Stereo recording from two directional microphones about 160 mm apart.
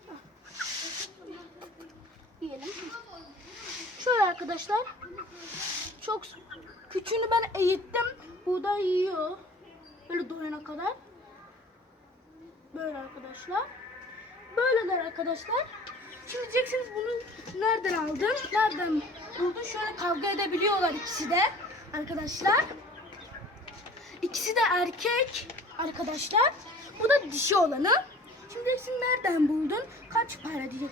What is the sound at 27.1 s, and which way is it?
A woman's voice, 10° right (ahead or behind).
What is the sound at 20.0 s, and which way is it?
A woman's voice, 20° right (ahead or behind).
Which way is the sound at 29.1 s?
20° right (ahead or behind).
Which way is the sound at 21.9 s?
20° right (ahead or behind).